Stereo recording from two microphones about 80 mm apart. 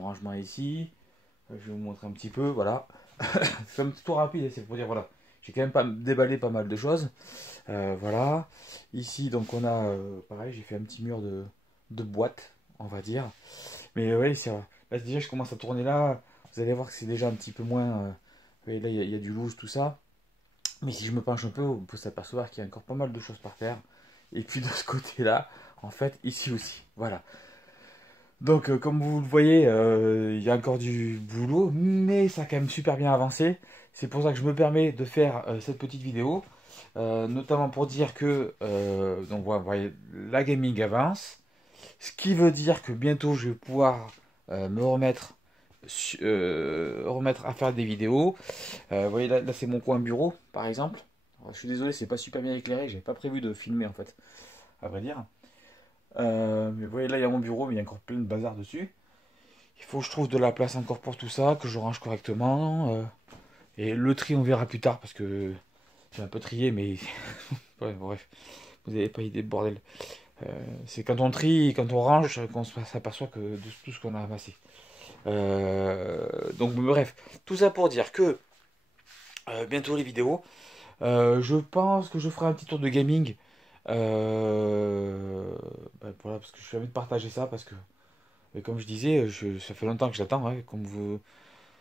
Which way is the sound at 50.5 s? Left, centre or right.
Left.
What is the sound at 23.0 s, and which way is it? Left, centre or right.
Speech, left.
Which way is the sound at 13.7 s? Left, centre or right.
Left.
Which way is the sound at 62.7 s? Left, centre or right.
Centre.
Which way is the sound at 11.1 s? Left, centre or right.
Left.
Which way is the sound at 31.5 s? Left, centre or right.
Centre.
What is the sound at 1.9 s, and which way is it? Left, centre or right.
Speech, centre.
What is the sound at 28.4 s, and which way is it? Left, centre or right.
Speech, left.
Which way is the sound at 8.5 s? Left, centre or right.
Left.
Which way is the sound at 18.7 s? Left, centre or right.
Left.